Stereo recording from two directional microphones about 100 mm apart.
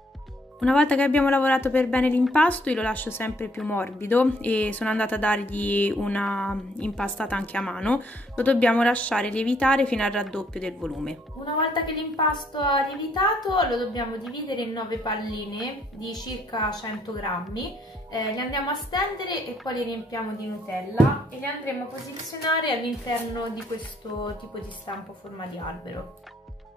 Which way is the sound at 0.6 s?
10° left (ahead or behind).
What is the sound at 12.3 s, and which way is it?
A woman's voice, 45° left (ahead or behind).